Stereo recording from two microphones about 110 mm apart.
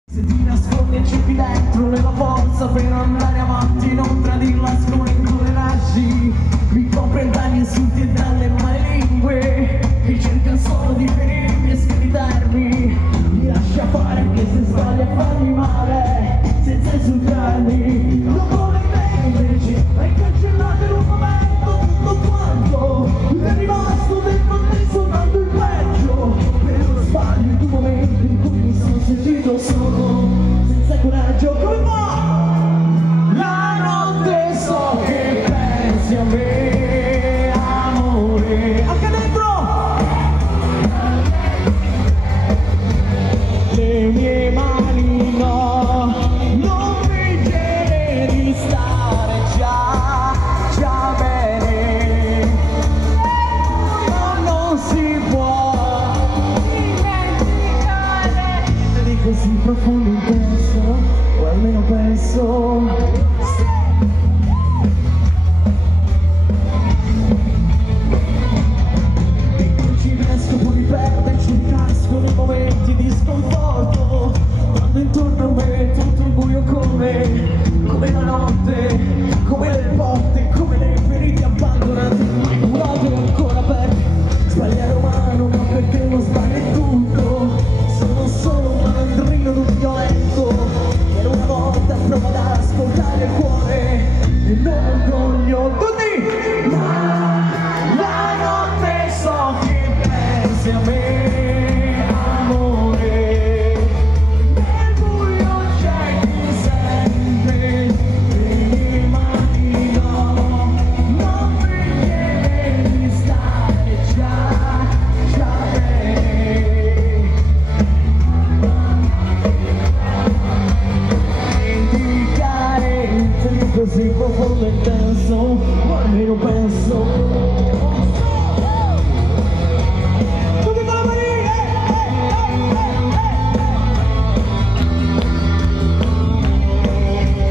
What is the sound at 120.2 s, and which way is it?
Music, 15° right (ahead or behind).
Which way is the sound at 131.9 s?
65° right (ahead or behind).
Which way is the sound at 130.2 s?
90° right.